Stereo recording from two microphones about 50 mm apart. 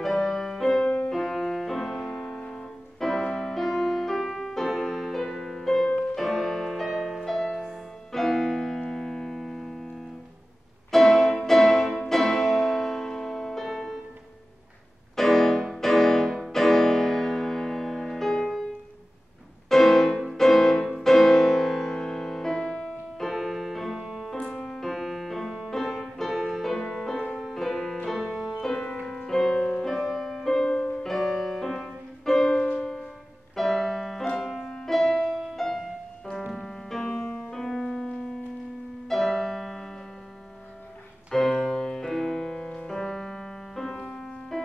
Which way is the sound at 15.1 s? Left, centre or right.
Centre.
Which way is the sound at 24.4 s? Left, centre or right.
Centre.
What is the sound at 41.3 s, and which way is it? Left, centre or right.
Music, centre.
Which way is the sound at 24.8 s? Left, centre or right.
Centre.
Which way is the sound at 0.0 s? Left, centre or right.
Centre.